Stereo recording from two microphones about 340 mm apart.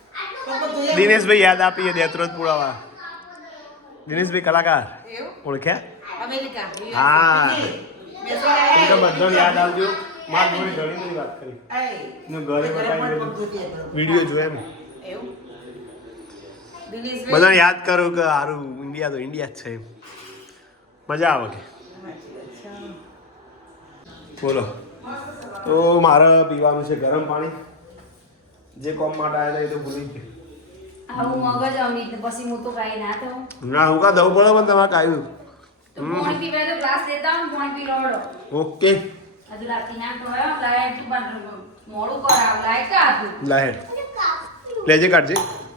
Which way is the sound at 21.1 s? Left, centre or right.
Centre.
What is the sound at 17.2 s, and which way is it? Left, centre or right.
A man's voice, centre.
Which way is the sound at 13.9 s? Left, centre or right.
Centre.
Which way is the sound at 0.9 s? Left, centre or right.
Centre.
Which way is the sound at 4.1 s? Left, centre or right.
Centre.